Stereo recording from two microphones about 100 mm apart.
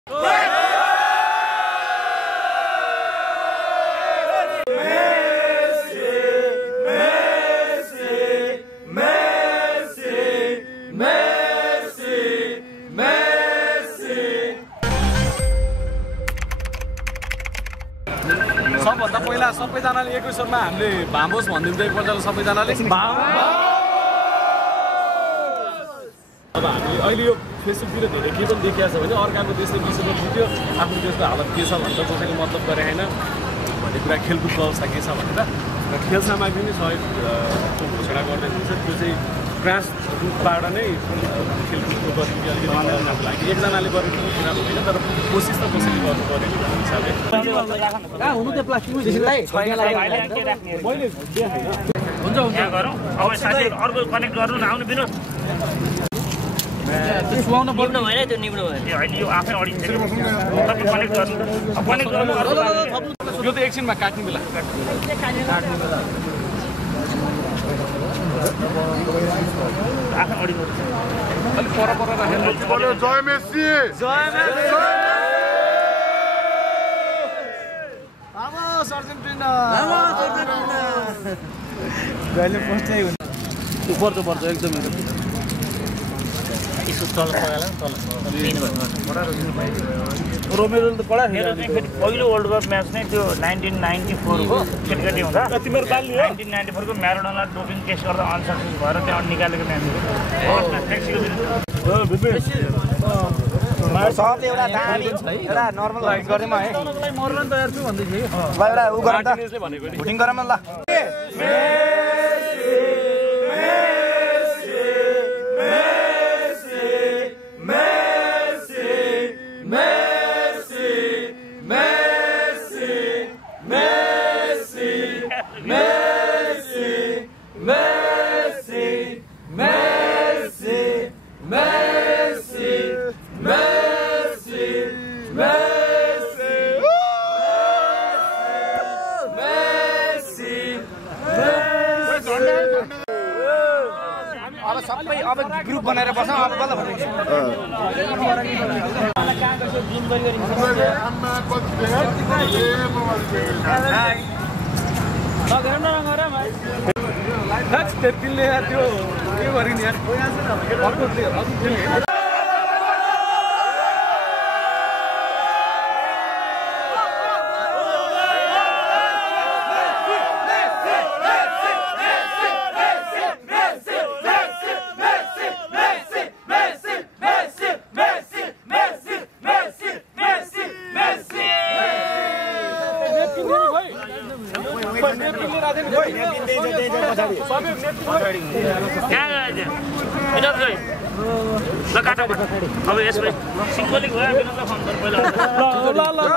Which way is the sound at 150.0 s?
45° right (ahead or behind).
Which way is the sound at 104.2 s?
35° right (ahead or behind).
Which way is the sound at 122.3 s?
35° right (ahead or behind).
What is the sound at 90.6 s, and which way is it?
Speech, 20° right (ahead or behind).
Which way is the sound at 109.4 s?
5° right (ahead or behind).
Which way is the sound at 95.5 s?
15° right (ahead or behind).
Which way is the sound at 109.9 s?
25° right (ahead or behind).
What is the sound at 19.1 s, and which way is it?
Speech, 5° right (ahead or behind).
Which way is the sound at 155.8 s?
55° right (ahead or behind).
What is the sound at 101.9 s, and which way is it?
Speech, 35° left (ahead or behind).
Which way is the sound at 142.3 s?
5° left (ahead or behind).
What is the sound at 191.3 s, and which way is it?
Vehicle, 20° right (ahead or behind).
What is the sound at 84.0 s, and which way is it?
Speech, 20° right (ahead or behind).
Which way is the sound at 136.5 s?
60° left (ahead or behind).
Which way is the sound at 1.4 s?
Centre (ahead or behind).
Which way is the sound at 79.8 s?
25° right (ahead or behind).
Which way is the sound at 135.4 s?
50° right (ahead or behind).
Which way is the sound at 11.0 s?
45° right (ahead or behind).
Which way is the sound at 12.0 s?
45° right (ahead or behind).